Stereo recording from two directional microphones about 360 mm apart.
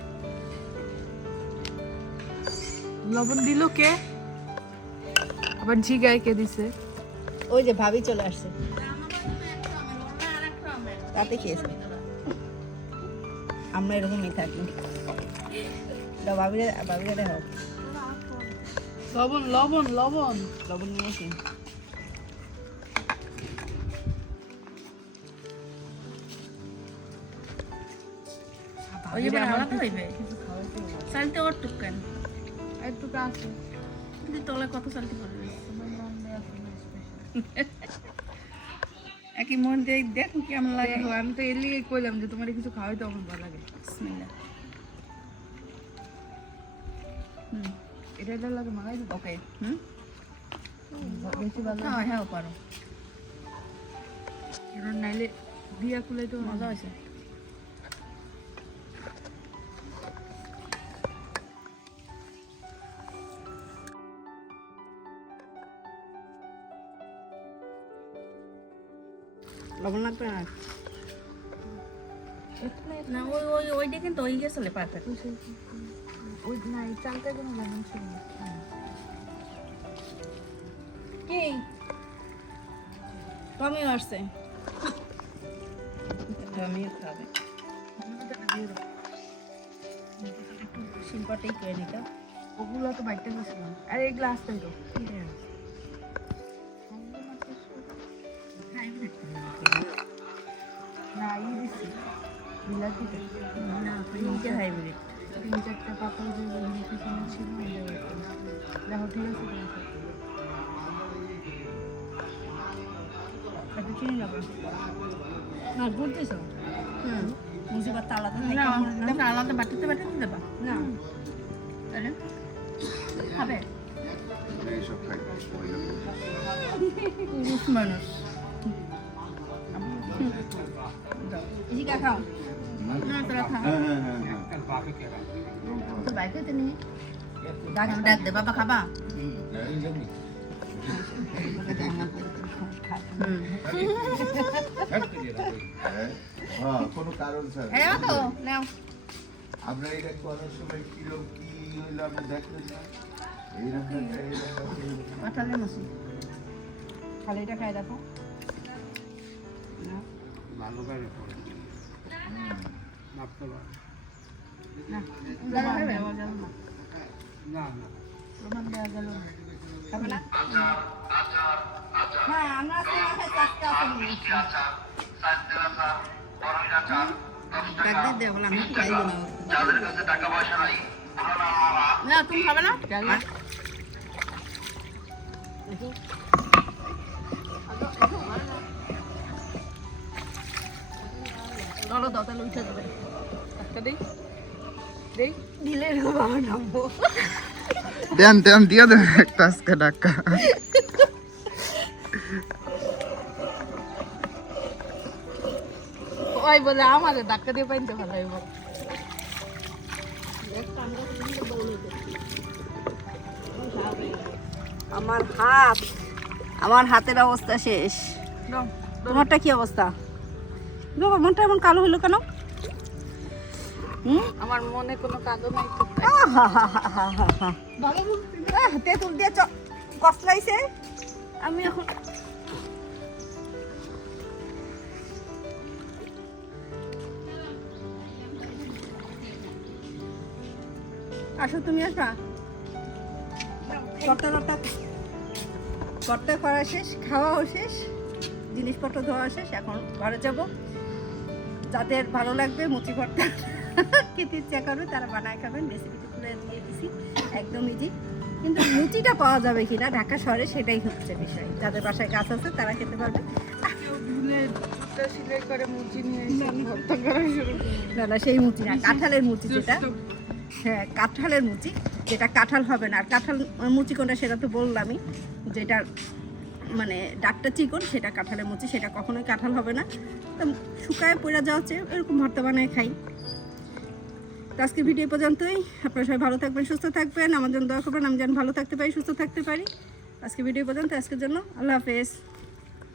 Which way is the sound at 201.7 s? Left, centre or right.
Centre.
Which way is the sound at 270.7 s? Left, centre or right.
Centre.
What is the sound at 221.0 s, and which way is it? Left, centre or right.
Speech, centre.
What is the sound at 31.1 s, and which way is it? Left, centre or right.
Speech, centre.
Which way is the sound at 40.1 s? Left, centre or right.
Left.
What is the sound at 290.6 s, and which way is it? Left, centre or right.
Speech, centre.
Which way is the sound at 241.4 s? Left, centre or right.
Centre.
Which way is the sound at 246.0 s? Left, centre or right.
Centre.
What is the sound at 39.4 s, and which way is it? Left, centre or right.
Speech, centre.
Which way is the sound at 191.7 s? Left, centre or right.
Centre.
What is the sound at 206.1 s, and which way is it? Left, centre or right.
Speech, centre.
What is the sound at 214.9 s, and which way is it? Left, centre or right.
Speech, centre.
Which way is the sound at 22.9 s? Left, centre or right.
Centre.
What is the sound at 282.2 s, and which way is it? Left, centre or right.
Speech, centre.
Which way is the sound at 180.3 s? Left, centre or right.
Centre.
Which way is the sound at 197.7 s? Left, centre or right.
Centre.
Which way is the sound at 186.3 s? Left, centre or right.
Centre.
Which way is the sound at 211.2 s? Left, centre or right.
Centre.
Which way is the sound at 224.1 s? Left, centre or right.
Centre.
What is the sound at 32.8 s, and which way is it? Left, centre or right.
Speech, centre.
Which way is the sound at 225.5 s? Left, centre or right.
Centre.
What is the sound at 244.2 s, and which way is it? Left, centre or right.
A woman's voice, centre.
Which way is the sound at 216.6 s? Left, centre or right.
Centre.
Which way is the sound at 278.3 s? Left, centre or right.
Centre.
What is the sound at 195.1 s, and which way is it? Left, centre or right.
Speech, centre.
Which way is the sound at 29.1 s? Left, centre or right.
Centre.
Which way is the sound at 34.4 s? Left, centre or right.
Centre.